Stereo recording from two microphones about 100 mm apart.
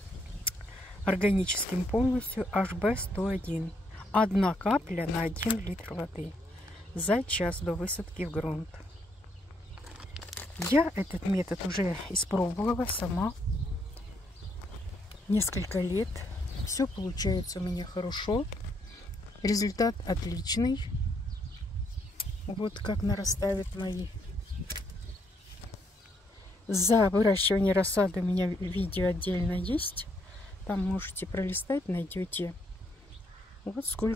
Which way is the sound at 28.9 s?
20° left (ahead or behind).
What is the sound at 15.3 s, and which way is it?
Speech, 30° left (ahead or behind).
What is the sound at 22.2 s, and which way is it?
Speech, 60° left (ahead or behind).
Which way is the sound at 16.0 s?
30° left (ahead or behind).